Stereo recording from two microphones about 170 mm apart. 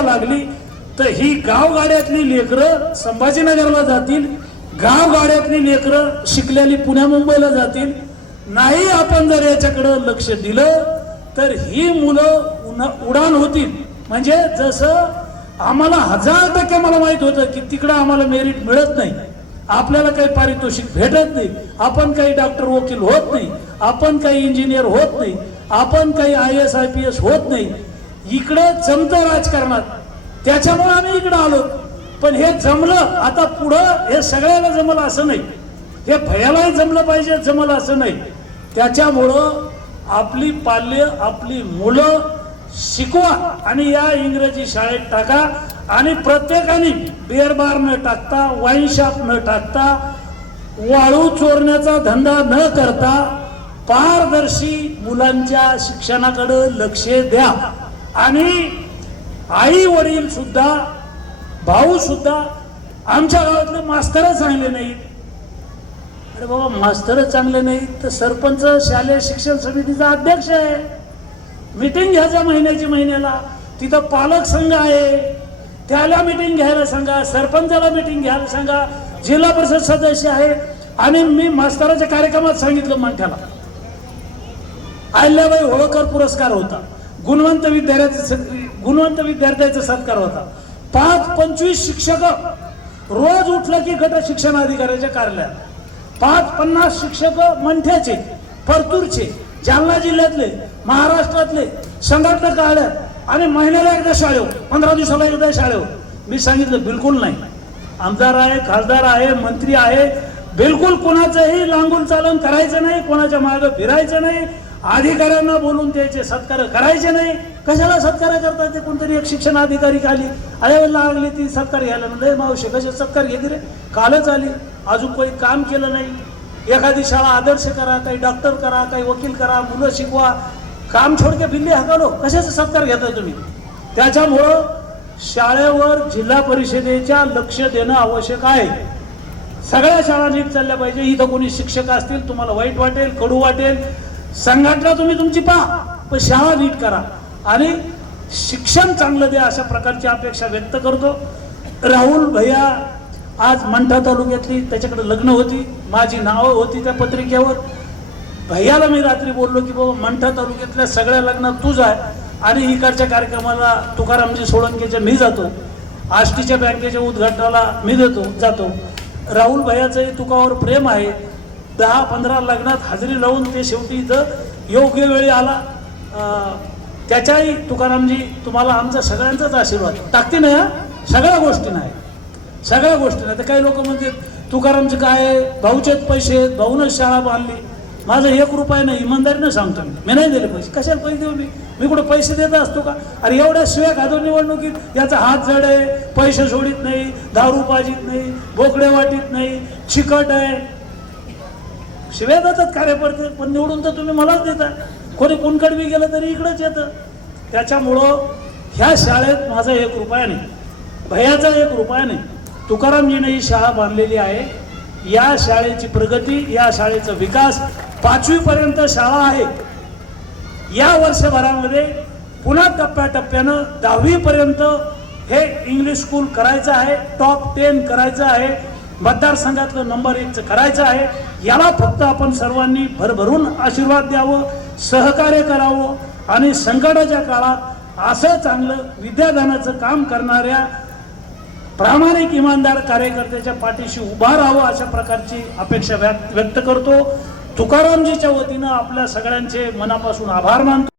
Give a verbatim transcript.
लागली तर ही गावगाड्यातली लेकरं संभाजीनगरला जातील, गावगाड्यातली लेकरं शिकलेली पुण्या मुंबईला जातील. नाही आपण जर याच्याकडे लक्ष दिलं तर ही मुलं उडान होतील. म्हणजे जसं आम्हाला हजार टक्के मला माहित होतं की तिकडं आम्हाला मेरिट मिळत नाही, आपल्याला काही पारितोषिक भेटत नाही, आपण काही डॉक्टर वकील होत नाही, आपण काही इंजिनियर होत नाही, आपण काही I S I P S होत नाही, इकडं जमतं राजकारणात, त्याच्यामुळे आम्ही इकडं आलो. पण हे जमलं, आता पुढं हे सगळ्याला जमलं असं नाही, हे भयालाही जमलं पाहिजे, जमलं असं नाही. त्याच्यामुळं आपली पाल्य आपली मुलं शिकवा आणि या इंग्रजी शाळेत टाका. आणि प्रत्येकाने बिअर बार न टाकता, वाईन शॉप न टाकता, वाळू चोरण्याचा धंदा न करता पारदर्शी मुलांच्या शिक्षणाकडे लक्ष द्या. आणि आई वडील सुद्धा, भाऊ सुद्धा, आमच्या गावातले मास्तर चांगले नाहीत. अरे बाबा, मास्तर चांगले नाहीत तर सरपंच शालेय शिक्षण समितीचा अध्यक्ष आहे, मीटिंग घ्यायच्या महिन्याची महिन्याला, तिथं पालक संघ आहे, त्याला मीटिंग घ्यायला सांगा, सरपंचाला मीटिंग घ्यायला सांगा, जिल्हा परिषद सदस्य आहे. आणि मी मास्तराच्या कार्यक्रमात सांगितलं, मंठ्याला अहिल्याबाई होळकर पुरस्कार होता, गुणवंत विद्यार्थ्याचा गुणवंत विद्यार्थ्याचा सत्कार होता. पाच पंचवीस शिक्षक रोज उठलं की गट शिक्षण अधिकाऱ्याच्या कार्यालयात, पाच पन्नास शिक्षक मंठ्याचे, परतूरचे, जालना जिल्ह्यातले, महाराष्ट्रातले, संघटना काढल्यात. आणि महिन्याला एकदा शाळेवर, पंधरा दिवसाला एकदा शाळेवर. मी सांगितलं बिलकुल नाही, आमदार आहे, खासदार आहे, मंत्री आहे, बिलकुल कोणाचंही लांबून चालन करायचं नाही, कोणाच्या मागं फिरायचं नाही, अधिकाऱ्यांना बोलून त्याचे सत्कार करायचे नाही. कशाला सत्कार करतात ते? कोणतरी एक शिक्षण अधिकारी आली, अरे लागली ती सत्कार घ्यायला, म्हणजे मावशी कशा सत्कार घेते रे, कालच आली, अजून काही काम केलं नाही. एखादी शाळा आदर्श करा, काही डॉक्टर करा, काही वकील करा, मुलं शिकवा, काम छोडके बिल्ली हकालो, कशाचा सत्कार घेता तुम्ही? त्याच्यामुळं शाळेवर जिल्हा परिषदेच्या लक्ष देणं आवश्यक आहे. सगळ्या शाळा नीट चालल्या पाहिजे. इथं कोणी शिक्षक असतील तुम्हाला वाईट वाटेल, कडू वाटेल, संघटना तुम्ही तुमची पहा, पण शाळा नीट करा आणि शिक्षण चांगलं द्या, अशा प्रकारची अपेक्षा व्यक्त करतो. राहुल भैया आज मंठा तालुक्यातली, त्याच्याकडे लग्न होती, माझी नावं होती त्या पत्रिकेवर. भैयाला मी रात्री बोललो की बाबा मंठा तालुक्यातल्या सगळ्या लग्नात तूच आहे आणि इकडच्या कार्यक्रमाला तुकारामजी सोळंकेच्या मी जातो, आष्टीच्या बँकेच्या उद्घाटनाला मी देतो जातो. राहुल भैयाचंही तुकावर प्रेम आहे. दहा पंधरा लग्नात हजेरी लावून ते शेवटी इथं योग्य वेळी आला. त्याच्याही तुकारामजी तुम्हाला आमचा सगळ्यांचाच आशीर्वाद टाकते नाही, हा सगळ्या गोष्टी नाही, सगळ्या गोष्टी नाही. तर काही लोक म्हणतात तुकारामचे काय, भाऊचेच पैसे आहेत, भाऊनच शाळा बांधली. माझं एक रुपया नाही, इमानदारीनं सांगतो मी, मी नाही दिले पैसे. कशाला पैसे देऊ मी? मी कुठं पैसे देत असतो का? अरे एवढ्या शिव्या खातो निवडणुकीत, याचा हात जड आहे, पैसे सोडित नाही, दारू पाजित नाही, बोकडे वाटीत नाही, चिकट आहे, शिव्या देतात कार्यकर्ते. पण निवडून तर तुम्ही मलाच देता. कोणी कोणकडे बी गेलं तरी इकडंच येतं. त्याच्यामुळं ह्या शाळेत माझा एक रुपया नाही, भैयाचा एक रुपया नाही. तुकारामजीने ही शाळा बांधलेली आहे. या शाळेची प्रगती, या शाळेचा विकास, पाचवीपर्यंत शाळा आहे. या वर्षभरामध्ये पुन्हा टप्प्याटप्प्यानं दहावीपर्यंत हे इंग्लिश स्कूल करायचं आहे, टॉप टेन करायचं आहे, मतदारसंघातलं नंबर एकचं करायचं आहे. याला फक्त आपण सर्वांनी भरभरून आशीर्वाद द्यावं, सहकार्य करावं आणि संकटाच्या काळात असं चांगलं विद्यादानाचं काम करणाऱ्या प्रामाणिक इमानदार कार्यकर्त्याच्या पाठीशी उभा राहावं, अशा प्रकारची अपेक्षा व्यक्त करतो. तुकारामजीच्या वतीनं आपल्या सगळ्यांचे मनापासून आभार मानतो.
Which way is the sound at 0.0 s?
35° left (ahead or behind).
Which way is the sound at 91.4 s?
35° left (ahead or behind).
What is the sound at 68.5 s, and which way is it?
A man's voice, 30° left (ahead or behind).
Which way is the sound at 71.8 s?
35° left (ahead or behind).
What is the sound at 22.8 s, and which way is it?
A man's voice, 35° left (ahead or behind).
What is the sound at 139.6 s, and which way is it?
A man's voice, 35° left (ahead or behind).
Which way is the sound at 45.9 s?
35° left (ahead or behind).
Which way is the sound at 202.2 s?
35° left (ahead or behind).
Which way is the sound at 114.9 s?
35° left (ahead or behind).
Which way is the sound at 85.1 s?
35° left (ahead or behind).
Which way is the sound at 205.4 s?
35° left (ahead or behind).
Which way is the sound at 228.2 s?
35° left (ahead or behind).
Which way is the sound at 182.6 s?
35° left (ahead or behind).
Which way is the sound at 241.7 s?
30° left (ahead or behind).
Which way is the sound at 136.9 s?
35° left (ahead or behind).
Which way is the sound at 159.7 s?
35° left (ahead or behind).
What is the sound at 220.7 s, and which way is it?
Speech, 35° left (ahead or behind).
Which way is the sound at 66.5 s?
35° left (ahead or behind).